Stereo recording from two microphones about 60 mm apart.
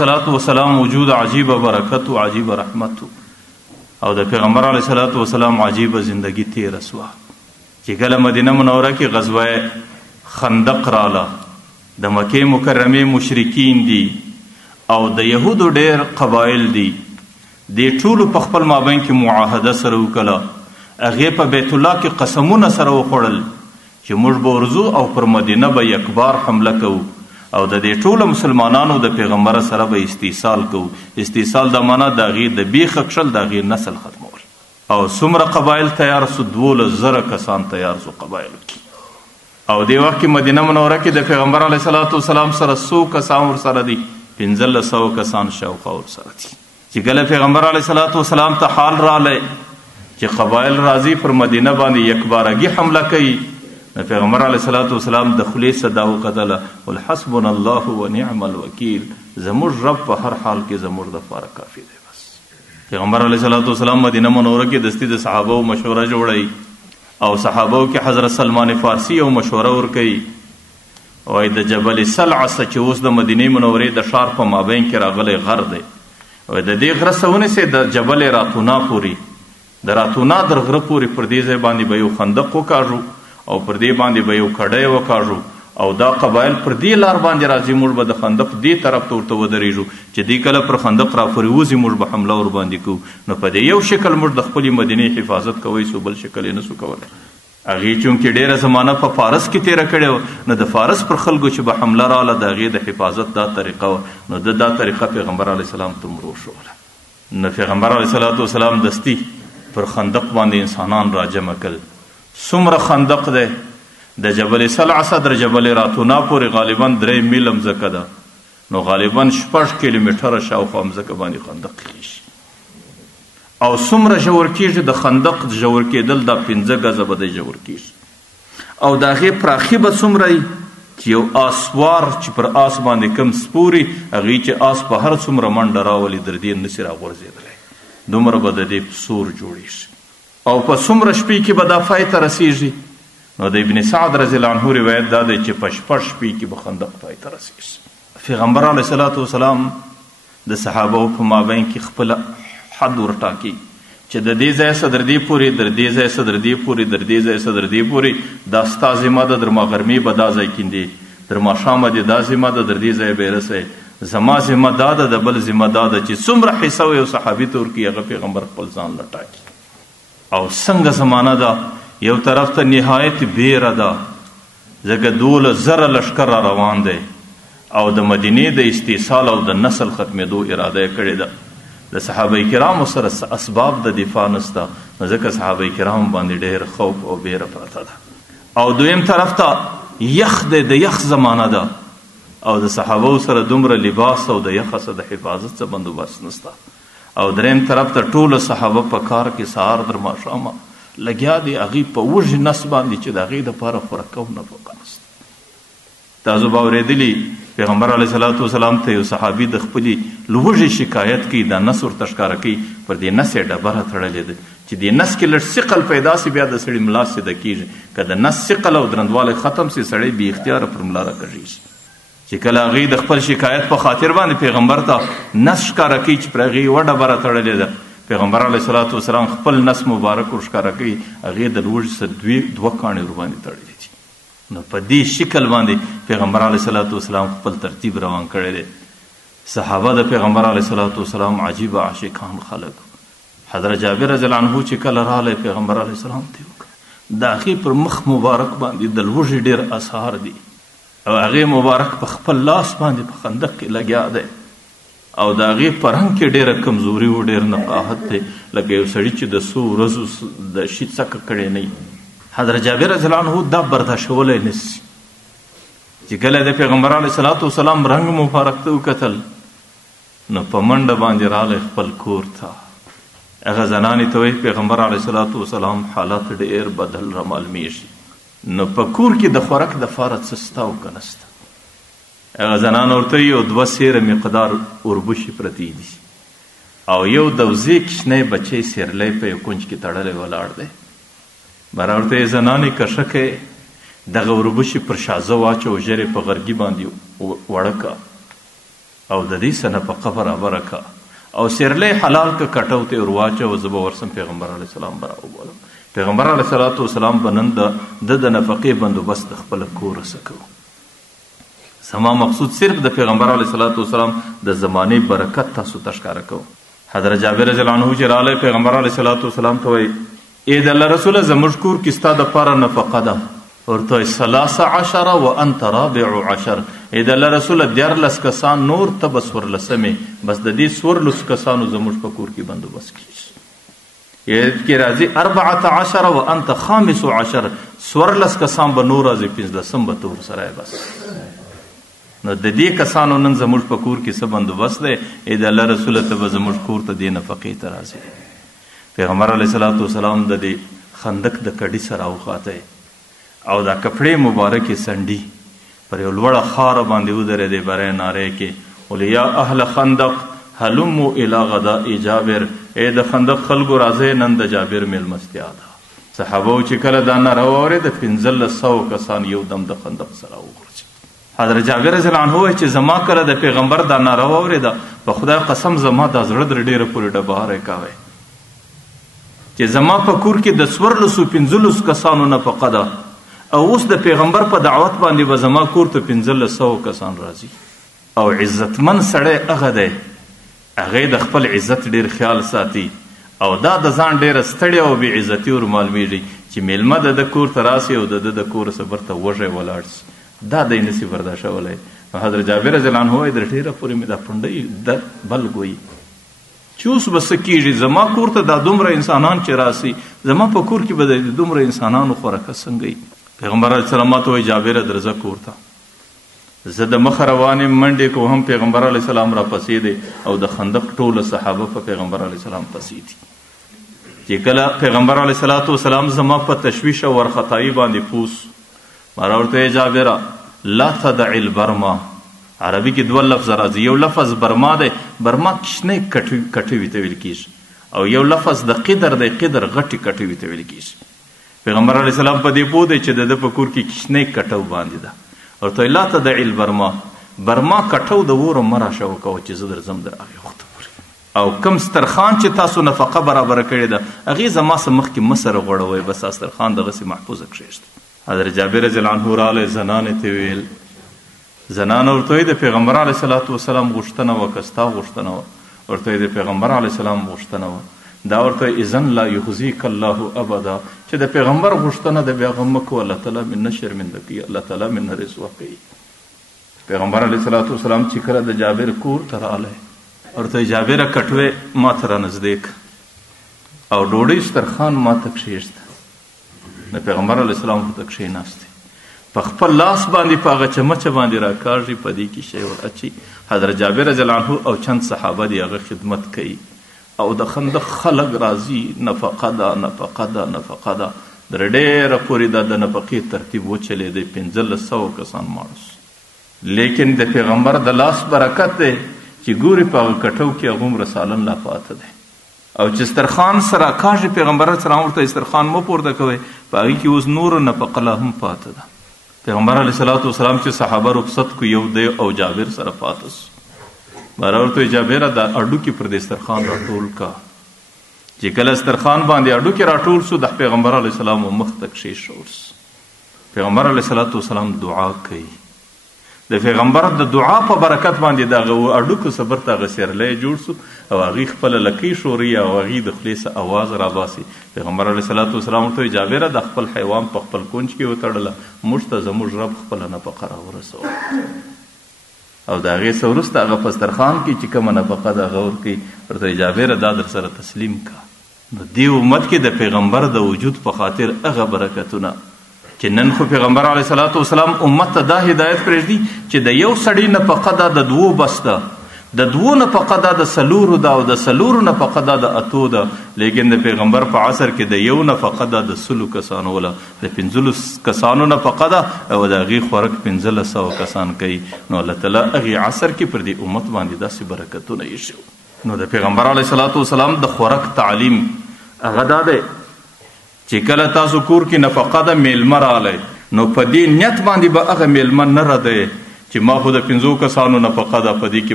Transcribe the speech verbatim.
सलातु वसलाम वजूद अजीब बरकत अजीब रहमत और द पैगम्बर अलैहि सलातु वसलाम अजीब जिंदगी तेर रसवा कि कल मदीना मुनव्वरा की ग़ज़वा खंदक राला द मक्के मुकर्रमे मुशरिकीन दी और द यहूद डेर कबाइल दी दे टूल पखपल माबैन की मुआहदा सर वकला अगे पे बैतुल्लाह के कसमुन सर वखोड़ल कि मुझ बोरजू और पर मदीना ब अकबार हमला कऊ और द दे टूल मुसलमानानों द पैगम्बर सर ब इस्तिसाल कऊ इस्तिसाल द माना दागी द बीख अक्षल दागी नस्ल खत्मोल और सुमर कबाइल तैयार सु दोल जर कसान तैयार सु कबाइल की और दे वक्त मदीना मुनव्वरा की द पैगम्बर अलैहि सलातु वसलाम सर सौ कसान और सर दी पिंजल सौ कसान शौका और सर थी कि गल पैगम्बर अलैहि सलातु वसलाम ता हाल राले कि कबाइल राजी पर मदीना बानी यकबारगी हमला कई न पैगम्बर अलैहि सलातु वसलाम दखुले सदाओ कतला वल हस्बुनल्लाहु व निअमल वकील जमुर रब पर हर हाल के जमुर दफार काफी दे बस पैगम्बर अलैहि सलातु वसलाम मदीना मुनव्वरा के दस्ती द सहाबा मशवरा जोड़ई और सहाबा के हजरत सलमान फारसी और मशवरा और कई और द जबल सलअ सचूस द मदीने मुनव्वरे द शार पर माबैन के रागले घर दे और द देख रसवने से द जबल रातुना पूरी द रातुना दर घर पूरी प्रदेश बांधी बयो खंदक को काजू और प्रदे बांधी बयो खड़े व काजू और दा कबाइल प्रदे लार बांधे राजी मुड़ बद खंदक दे तरफ तो तो वदरीजू जदी कल पर खंदक रा फरिवजी मुड़ ब हमला और बांधी को न पदे यो शक्ल मुड़ द खपली मदीने हिफाजत कोई सो बल शक्ल न सो कोले अगे चूंकि डेरा जमाना पर फारस की तेरा कड़े न द फारस पर खलगो च ब हमला रा द गे द हिफाजत दा तरीका न द दा तरीका पैगंबर अलैहि सलाम तुम रोशो न पैगंबर अलैहि सलातु वसलाम दस्ती पर खंदक बांधे इंसानान रा जमा कल सुमर खंदक दे द जबल सलअ सदर जबल रातुना पूरे गालिबन द्रे मील मजकदा नो गालिबन शपश किलोमीटर शाओ मजक बांधे खंदक खीश और सुमर जवर कीज द खंदक जवर के दल दा पिंज गज बदे जवर कीज और दागे प्राखी ब सुमरई कि आसवार च पर आस बांधे कम स्पूरी अगी च आस पर हर सुमर मन डरावली दर्दी नसिरा वर्जेदले दुमर बदे सूर जोड़ीश और पर सुमर शपी की बदाफाई तरसीजी नो द इब्न सअद रज़ियल्लाहु अन्हु रिवायत दादे च पशपश शपी की बखंदक पाई तरसीज पैगंबर अलैहि सलातु वसलाम द सहाबा फ माबैन की खपला हद उर्टा की च द दे जै सदर दी पूरी दर दे जै सदर दी पूरी दर दे जै सदर दी पूरी दास्ता जिमा द दरमा गर्मी बदा जै किंदी दरमा शाम द दा जिमा द दर दे जै बेरसे जमा जिमा दाद द बल जिमा दाद च सुमर हिस्सा व सहाबी तौर की अगर पैगंबर पलजान लटा की او څنګه زمانه ده یو طرف ته نهایت بیره ده ځکه دولس زره لشکر را روان دی او د مدینې د استیصال او د نسل ختمېدو اراده یې کړې ده د صحابه کرامو سره اسباب د دفاع نسته نو ځکه صحابه کرامو باندې ډېر خوف او بیره پرته ده او دویم طرف ته یخ دی د یخ زمانه ده او د صحابو سره دومره لباس او د یخه څخه د حفاظت څه بندوبست نسته او دریم طرف ته ټوله صحابه په کار کې سهار در ماښامه لګیا دي هغې په وږي نس باندې چې د هغې دپاره خوراک او نفقه نسته تاسو به اورېدلي پیغمبر علیه صلات وسلام ته یو صحابي د خپلې لوږې شکایت کوي دا نس ورته ښکاره کوي پر دې نس یې ډبره تړلې ده چې دې نس کې لږ ثقل پیدا سي بیا د سړي ملا سیده کېږي که د نس ثقل او درندوالی ختم سي سړی بې اختیاره پر ملا راکږي چې کله هغې د خپل شکایت په خاطر باندې پیغمبر ته نس ښکاره کوي چې پر هغې یوه ډبره تړلې ده پیغمبر علیه صلات وسلام خپل نس مبارک ور ښکاره کوي هغې د لوږې څخه دوه کاڼي ورباندې تړلې دي نو په دې شکل باندې پیغمبر علیه صلات وسلام خپل ترتیب روان کړی دی صحابه د پیغمبر علیه صلات وسلام عجیبه عاشقان خلک حضرت جابر رضی الله عنه چې کله راغلی پیغمبر علیه السلام ته وکړه د هغې پر مخ مبارک باندې د لوږې ډېر اثار دي او هغې مبارک په خپل لاس باندې په خندق کې لګیا دی او د هغې په رنګ کې ډېره کمزوري و ډېر نقاحت دی لکه یو سړي چې د څو ورځو د شي څکه کړې نه حضرت جابر رضی الله عنه دا برداشتولی نشي چې کله د پیغمبر علیه صلات وسلام رنګ مبارک ته وکتل نو په منډه باندې راغلی خپل کور ته هغه زنانې ته وایي پیغمبر علیه صلات وسلام حالت ډېر بدل را معلومیږي نو په کور کې د خوراک دپاره څه سته او که نسته هغه زنان ورته وایي یو دوه سیره مقدار اوربشي پرتې دي او یو د وزې کوچنی بچی سیرلی په یو کونج کې تړلی ولاړ دی بره ورته یې زنانې که ښه کوې دغه اوربشي پر شازه واچو ژر یې په غرګي باندې وړه که او د دې څه نفقه برابره که او سیرلی حلال که کټو ته ور واچوه زه به ورسم پیغمبر علیه السلام به راوبولم پیغمبر علیه صلات وسلام به نن د د نفقې بندوبست د خپله کوره څه کوو زما مقصود صرف د پیغمبر علیه الصلاة والسلام د زمانې برکت تاسو ته ښکاره کوم. حضرت جابر رضی الله عنه چې راغلی پیغمبر علیه الصلاة والسلام ته وایي ای د الله رسوله زموږ کور کې ستا دپاره نفقه ده. ورته وایي ثلاث عشره و انت رابع عشر. ای د الله رسوله دیارلس کسان نور ته به څوارلسمې، بس د دې څوارلسو کسانو زموږ په کور کې بندوبست کېږي. کې راځي اربعة عشر و انت خامس عشر، څوارلس کسان به نور راځي، پنځلسم به ته ورسره یې. بس نو د دې کسانو نن زموږ په کور کې څه بندوبست دی؟ ای د الله رسوله ته به زموږ کور ته دې نفقې ته راځي. پیغمبر علیه الصلاة والسلام د دې خندق د کډي سره راوخاتی او دا کپړې مبارکې څنډي پر یو لوړه خاره باندې ودرېدې، برای نارې کې ولې یا اهل خندق هلموا الی غداء جابر. ای د خندق خلکو راځئ، نن د جابر میلمستیا ده. صحابو چې کله دا ناره واورېده پنځلس سوه کسان یو دم د خندق سره وغورځېدل. حضرت جابر رضی الله عنه وایي چې زما کله د پیغمبر دا ناره واورېده، په خدای قسم زما دا زړه در ډېره پورې ډبهاری کوی چې زما په کور کې د څوارلسو پنځلسو کسانو نفقه ده، او اوس د پیغمبر په دعوت باندې به زما کور ته پنځلس سوه کسان راځي. او عزتمن سړی هغه دی هغې د خپل عزت ډېر خیال ساتي، او دا د ځان ډېره ستړې او بې عزتي ور معلومېږي چې میلمه د ده کور ته راسي او د ده د کور څخه برته وږی ولاړ شي، دا دی نسي برداشتولی. حضرت جابر رضی الله عنه وایي در ډېره پورې مې دا پونډۍ در بلګ وایي چې اوس به څه کېږي، زما کور ته دا دومره انسانان چې راسي، زما په کور کې به د دومره انسانانو خوراکه څنګه وي؟ پیغمبر علیه السلام ماته وایي جابره درځه کور ته. زه د مخه روان یم، منډې کوم، پیغمبر علیه السلام راپسې دی او د خندق ټوله صحابه په پیغمبر علیه السلام پسې دي. چې کله پیغمبر علیه الصلاة والسلام زما په تشویش او ورخطایي باندې پوس ما راورته جابره لا تدع البرما. عربي کې دوه لفظ راځي، یو لفظ برما دی، برما کشنۍ کټوي ته ویل کېږي، او یو لفظ د قدر دی، قدر غټې کټوي ته ویل کېږي. پیغمبر علیه السلام په دې پوه دی چې د ده په کور کې کشنۍ کټو باندې ده. ورته لا تدع البرما، برما کټو د وره مه راشه وکوه چې زه درځم در هغې وخته پورې، او کم سترخان چې تاسو نفقه برابره کړې ده هغې زما څه مخکې مه سره غوړوئ، بس استرخان دغسې محفوظه کښېږدئ. حضرت جابر رضی الله عنه راغلی، زنانې ته ویل، زنانه ورته وایي د پیغمبر علیه الصلاة والسلام غوښتنه وه که ستا غوښتنه وه؟ ورته وایي د پیغمبر علیه السلام غوښتنه وه. دا ورته وایي اذن لا یخزیک الله ابدا، چې د پیغمبر غوښتنه د بیا غم مه کوه، الله تعالی مې نه شرمنده کوي، الله تعالی مې نه رسوا کوي. پیغمبر علیه الصلاة والسلام چې کله د جابر کور ته راغلی، ورته وایي جابره کټوې ما ته رانږدې که او ډوډۍ سترخان ما ته کښېږده. د پیغمبر علیه السلام ورته کښېناستې، په خپل لاس باندې په هغه چمچه باندې راکاږي، په دې کې شی ور اچي. حضرت جابر رضی الله عنه او چند صحابه دي هغه خدمت کوي، او د خندق خلق راځي، نفقه ده نفقه ده نفقه ده. در ډېره پورې دا د نفقې ترتیب وچلېدی، پنځلس سوه کسان ماړه. لیکن د پیغمبر د لاس برکت دی چې ګوري په هغه کټو کې هغومره سالن لا پاته دی، او چې سترخان سره کاږي پیغمبر علیه السلام ورته سترخان مه پورته کوئ، په هغې کې اوس نوره نفقه لا هم پاته ده. پیغمبر علیه الصلاة والسلام چې صحابه رخصت کو، یو دی او جابر سره پاته سو. باره ورته وایي جابره دا اډوکې پر دې سترخان راټول کا. چې کله سترخان باندې اډوکې راټول سو، د پیغمبر علیه السلام مخ ته کښېښول سو. پیغمبر علیه الصلاة والسلام دعا کوي، د پیغمبر د دعا په برکت باندې دغه اډوکو څه برته هغه سیرلی جوړ سو، او هغې خپله لکۍ شوري او هغې د خولې څه اواز راباسي. پیغمبر علیه الصلاة والسلام ورته وایي جابره دا خپل حیوان په خپل کونج کې وتړله، موږ ته زموږ رب خپله نفقه راورسوه. او د هغې څه وروسته هغه په سترخان کې چې کومه نفقه ده هغه ورکوي. ورته وایي جابره دا در سره تسلیم کا. نو دې امت کې د پیغمبر د وجود په خاطر هغه برکتونه چې نن خو پیغمبر علیه الصلاة والسلام امت ته دا هدایت پرېږدي چې د یو سړي نفقه ده د دوو بس ده، د دوو نفقه ده د څلورو ده، او د څلورو نفقه ده د اتو ده. لیکن د پیغمبر په عصر کې د یو نفقه ده د سلو کسانو وله، د پنځلس کسانو نفقه ده، او د هغې خوراک پنځلس سوه کسان کوي. نو الله تعالی هغې عصر کې پر دې امت باندې داسې برکتونه ایښي. نو د پیغمبر علیه الصلاة والسلام د خوراک تعلیم هغه دا دی چې کله تاسو کور کې نفقه ده، میلمه راغلی، نو په دې نیت باندې به هغه میلمه نه ردی چې ما خو د پنځو کسانو نفقه ده، په دې کې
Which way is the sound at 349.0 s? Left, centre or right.
Centre.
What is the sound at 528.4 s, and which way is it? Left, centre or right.
A man's voice, centre.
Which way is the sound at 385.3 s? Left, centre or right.
Centre.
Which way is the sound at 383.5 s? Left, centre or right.
Centre.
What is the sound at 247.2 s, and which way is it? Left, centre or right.
A man's voice, centre.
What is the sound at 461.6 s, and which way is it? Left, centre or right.
A man's voice, centre.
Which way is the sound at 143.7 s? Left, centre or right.
Centre.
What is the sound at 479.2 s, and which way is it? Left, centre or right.
A man's voice, centre.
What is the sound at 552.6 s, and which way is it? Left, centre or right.
A man's voice, centre.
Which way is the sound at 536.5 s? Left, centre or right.
Centre.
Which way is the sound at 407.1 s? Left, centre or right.
Centre.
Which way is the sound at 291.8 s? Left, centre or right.
Centre.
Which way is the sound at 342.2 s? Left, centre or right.
Centre.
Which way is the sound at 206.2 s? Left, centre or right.
Centre.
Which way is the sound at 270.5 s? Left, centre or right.
Centre.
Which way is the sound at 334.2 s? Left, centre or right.
Centre.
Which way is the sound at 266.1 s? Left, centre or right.
Centre.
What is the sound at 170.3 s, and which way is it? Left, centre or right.
Speech, centre.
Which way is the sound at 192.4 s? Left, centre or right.
Centre.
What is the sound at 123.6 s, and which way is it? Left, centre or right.
A man's voice, centre.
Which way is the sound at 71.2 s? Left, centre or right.
Centre.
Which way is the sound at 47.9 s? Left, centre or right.
Centre.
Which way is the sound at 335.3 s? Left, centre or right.
Centre.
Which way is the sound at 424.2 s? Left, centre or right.
Centre.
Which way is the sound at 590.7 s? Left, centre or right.
Centre.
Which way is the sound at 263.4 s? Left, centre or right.
Centre.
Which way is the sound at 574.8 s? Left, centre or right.
Centre.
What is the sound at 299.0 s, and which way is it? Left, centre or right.
A man's voice, centre.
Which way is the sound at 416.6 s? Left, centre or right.
Centre.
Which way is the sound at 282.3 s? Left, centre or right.
Centre.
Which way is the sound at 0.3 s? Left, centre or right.
Centre.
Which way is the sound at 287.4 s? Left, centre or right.
Centre.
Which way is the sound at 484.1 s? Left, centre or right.
Centre.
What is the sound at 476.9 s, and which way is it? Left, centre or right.
A man's voice, left.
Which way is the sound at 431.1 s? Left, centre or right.
Centre.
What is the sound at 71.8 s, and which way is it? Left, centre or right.
A man's voice, centre.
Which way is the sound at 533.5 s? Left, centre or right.
Centre.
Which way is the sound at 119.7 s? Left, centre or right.
Centre.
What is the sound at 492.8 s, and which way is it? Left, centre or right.
A man's voice, centre.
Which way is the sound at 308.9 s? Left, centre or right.
Left.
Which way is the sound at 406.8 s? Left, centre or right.
Centre.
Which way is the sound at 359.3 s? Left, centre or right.
Centre.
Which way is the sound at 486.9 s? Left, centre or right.
Centre.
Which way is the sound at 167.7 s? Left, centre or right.
Centre.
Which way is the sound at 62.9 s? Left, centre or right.
Centre.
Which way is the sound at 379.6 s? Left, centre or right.
Centre.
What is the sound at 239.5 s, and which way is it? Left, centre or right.
A man's voice, centre.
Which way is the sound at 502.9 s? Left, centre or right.
Centre.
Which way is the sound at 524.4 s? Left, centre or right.
Centre.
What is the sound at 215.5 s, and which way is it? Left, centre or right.
A man's voice, centre.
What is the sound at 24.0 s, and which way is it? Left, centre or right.
A man's voice, centre.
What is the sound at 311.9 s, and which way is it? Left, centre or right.
A man's voice, centre.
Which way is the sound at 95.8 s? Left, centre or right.
Centre.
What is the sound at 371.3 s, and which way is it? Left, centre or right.
A man's voice, centre.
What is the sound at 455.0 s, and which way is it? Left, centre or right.
Speech, centre.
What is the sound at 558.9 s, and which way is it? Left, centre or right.
A man's voice, centre.